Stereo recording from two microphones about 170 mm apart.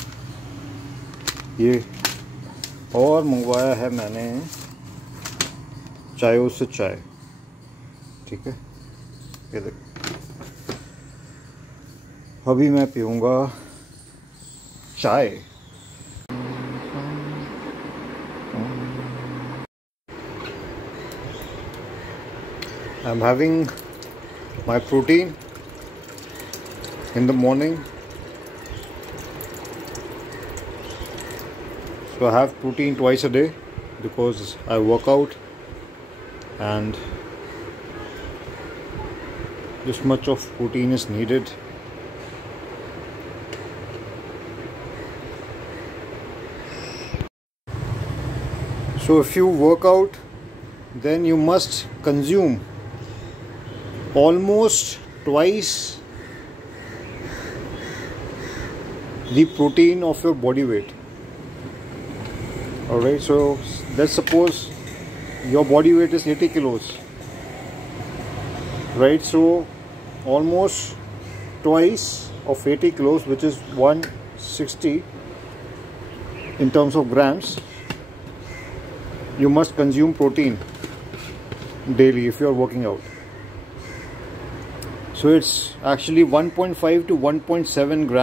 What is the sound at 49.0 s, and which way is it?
Speech, centre (ahead or behind).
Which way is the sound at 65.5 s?
10° right (ahead or behind).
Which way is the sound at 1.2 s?
10° right (ahead or behind).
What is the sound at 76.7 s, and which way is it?
Speech, 15° right (ahead or behind).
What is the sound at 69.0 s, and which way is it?
Speech, 10° right (ahead or behind).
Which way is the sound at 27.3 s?
5° left (ahead or behind).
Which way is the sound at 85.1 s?
10° right (ahead or behind).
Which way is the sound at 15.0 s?
10° right (ahead or behind).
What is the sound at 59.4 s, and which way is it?
Speech, 5° right (ahead or behind).